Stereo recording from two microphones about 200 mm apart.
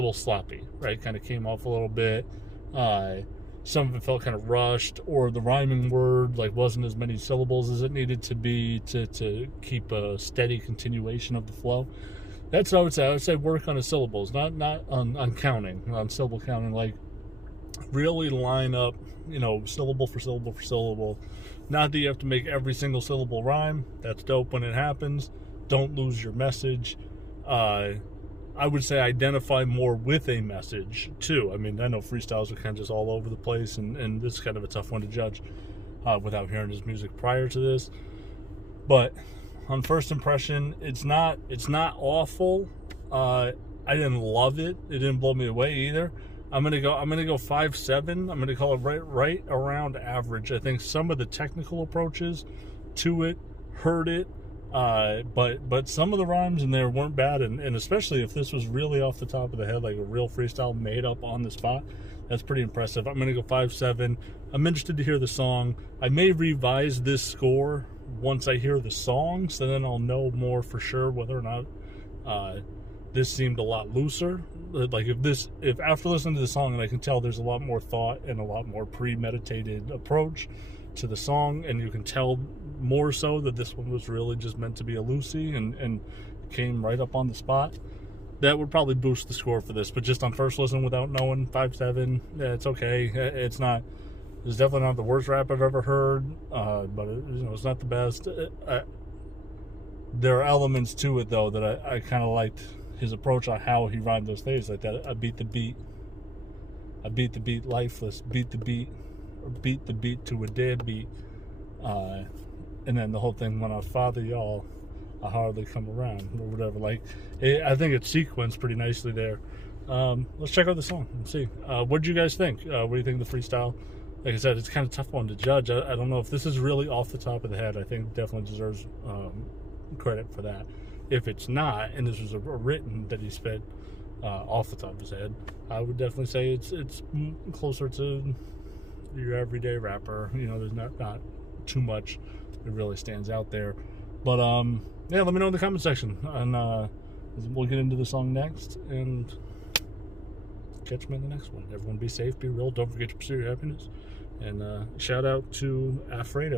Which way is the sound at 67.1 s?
10° right (ahead or behind).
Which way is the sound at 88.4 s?
5° right (ahead or behind).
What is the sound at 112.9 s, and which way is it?
Speech, 20° right (ahead or behind).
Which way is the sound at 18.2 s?
10° right (ahead or behind).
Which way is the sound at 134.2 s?
15° right (ahead or behind).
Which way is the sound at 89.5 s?
10° right (ahead or behind).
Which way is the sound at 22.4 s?
10° right (ahead or behind).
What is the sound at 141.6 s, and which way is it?
Speech, 10° right (ahead or behind).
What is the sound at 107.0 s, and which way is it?
Speech, 15° right (ahead or behind).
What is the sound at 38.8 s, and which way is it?
Speech, 15° right (ahead or behind).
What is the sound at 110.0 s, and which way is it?
Speech, 15° right (ahead or behind).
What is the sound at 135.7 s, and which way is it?
Speech, 10° right (ahead or behind).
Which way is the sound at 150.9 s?
15° right (ahead or behind).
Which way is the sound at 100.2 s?
15° right (ahead or behind).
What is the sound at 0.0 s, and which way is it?
Speech, 10° right (ahead or behind).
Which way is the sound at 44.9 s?
10° right (ahead or behind).